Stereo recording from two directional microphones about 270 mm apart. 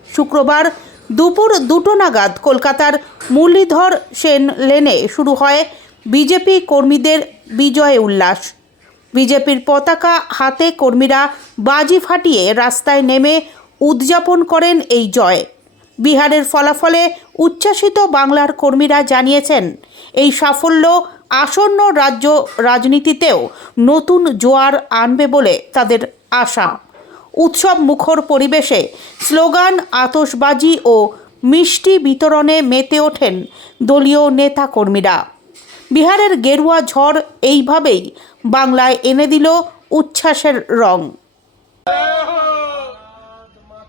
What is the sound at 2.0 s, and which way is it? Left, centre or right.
A woman's voice, left.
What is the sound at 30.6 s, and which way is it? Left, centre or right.
Speech, centre.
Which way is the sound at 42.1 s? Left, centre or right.
Left.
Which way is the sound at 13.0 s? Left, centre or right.
Centre.